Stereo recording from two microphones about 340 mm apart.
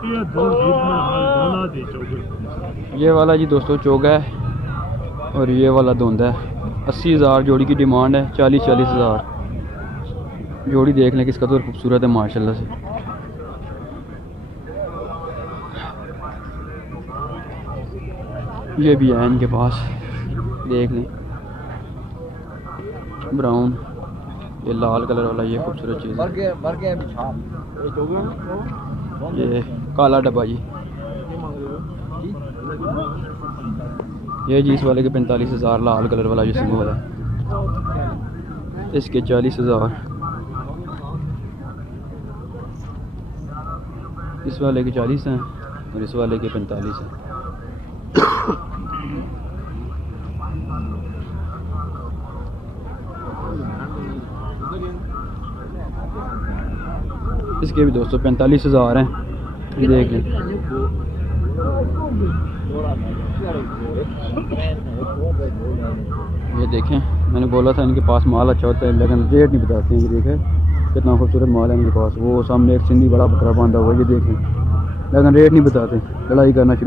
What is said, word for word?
ये वाला जी दोस्तों चौक है और ये वाला धुंध है। अस्सी हज़ार जोड़ी की डिमांड है, चालीस चालीस हज़ार जोड़ी। देख लें किसका तो खूबसूरत है माशाल्लाह से। ये भी है इनके पास, देख लें ब्राउन, ये लाल कलर वाला, ये खूबसूरत चीज़ है। ये काला डब्बा जी, ये जी इस वाले के पैंतालीस हज़ार, लाल कलर वाला जो सिंगल है इसके चालीस हज़ार, इस वाले के चालीस हैं और इस वाले के पैंतालीस हैं। इसके भी दोस्तों पैंतालीस हज़ार हैं, देख लें। ये देखें, मैंने बोला था इनके पास माल अच्छा होता है लेकिन रेट नहीं बताते हैं। ये देखें कितना खूबसूरत माल है इनके पास। वो सामने एक सिंधी बड़ा बकरा बांधा हुआ, ये देखें, लेकिन रेट नहीं बताते, लड़ाई करना शुरू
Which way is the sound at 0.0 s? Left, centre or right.
Right.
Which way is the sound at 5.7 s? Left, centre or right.
Centre.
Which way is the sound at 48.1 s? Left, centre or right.
Centre.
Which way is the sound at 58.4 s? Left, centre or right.
Centre.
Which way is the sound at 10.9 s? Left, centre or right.
Centre.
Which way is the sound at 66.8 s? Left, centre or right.
Centre.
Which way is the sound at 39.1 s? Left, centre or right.
Centre.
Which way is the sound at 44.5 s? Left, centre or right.
Centre.